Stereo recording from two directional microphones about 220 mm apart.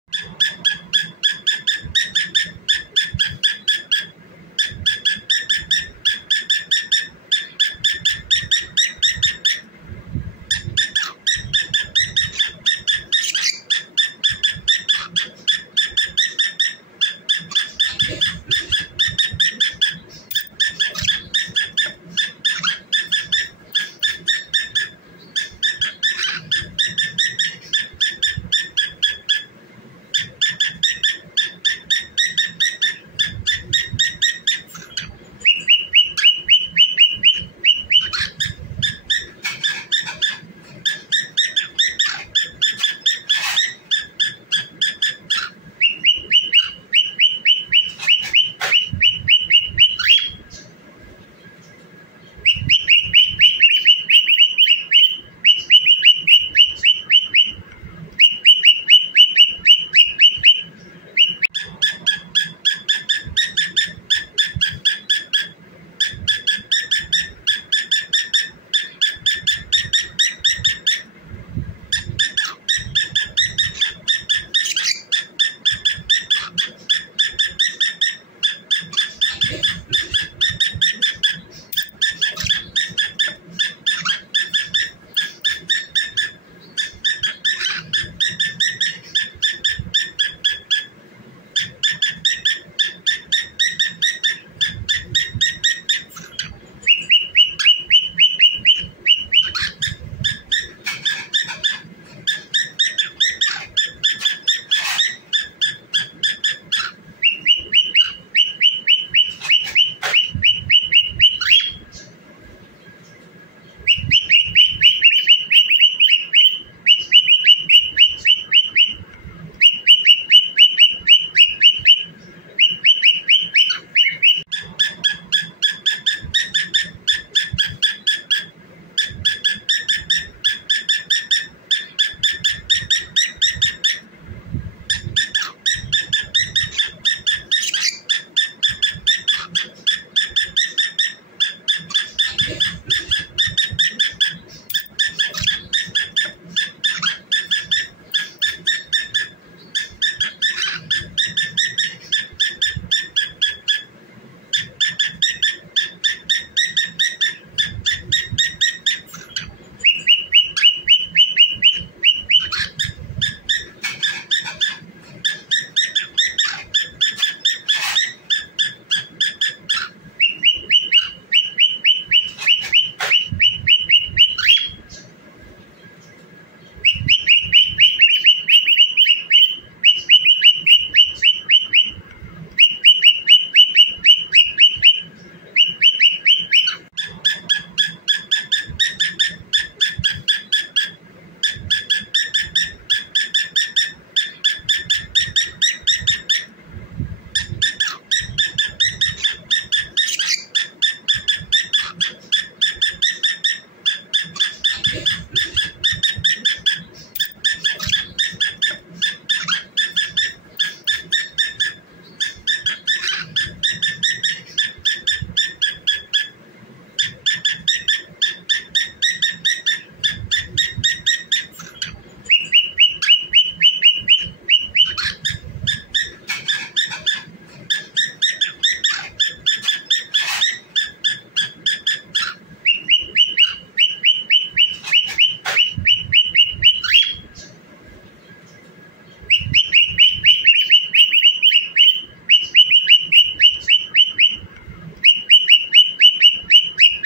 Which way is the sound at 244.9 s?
20° right (ahead or behind).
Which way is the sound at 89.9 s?
20° right (ahead or behind).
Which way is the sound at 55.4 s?
25° right (ahead or behind).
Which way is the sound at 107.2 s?
20° right (ahead or behind).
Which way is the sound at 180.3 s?
25° right (ahead or behind).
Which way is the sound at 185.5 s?
20° right (ahead or behind).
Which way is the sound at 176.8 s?
25° right (ahead or behind).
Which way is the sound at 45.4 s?
20° right (ahead or behind).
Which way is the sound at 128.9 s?
20° right (ahead or behind).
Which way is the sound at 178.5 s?
20° right (ahead or behind).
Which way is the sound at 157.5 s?
20° right (ahead or behind).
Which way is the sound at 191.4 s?
20° right (ahead or behind).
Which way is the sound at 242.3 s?
25° right (ahead or behind).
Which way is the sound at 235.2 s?
70° right (ahead or behind).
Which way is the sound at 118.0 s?
25° right (ahead or behind).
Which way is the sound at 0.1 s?
20° right (ahead or behind).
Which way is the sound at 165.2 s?
25° right (ahead or behind).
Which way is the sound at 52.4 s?
25° right (ahead or behind).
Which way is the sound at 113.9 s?
25° right (ahead or behind).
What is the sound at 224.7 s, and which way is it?
Bird, 15° right (ahead or behind).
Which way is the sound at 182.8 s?
30° right (ahead or behind).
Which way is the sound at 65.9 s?
20° right (ahead or behind).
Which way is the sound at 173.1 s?
20° right (ahead or behind).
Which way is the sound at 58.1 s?
20° right (ahead or behind).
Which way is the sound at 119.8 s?
30° right (ahead or behind).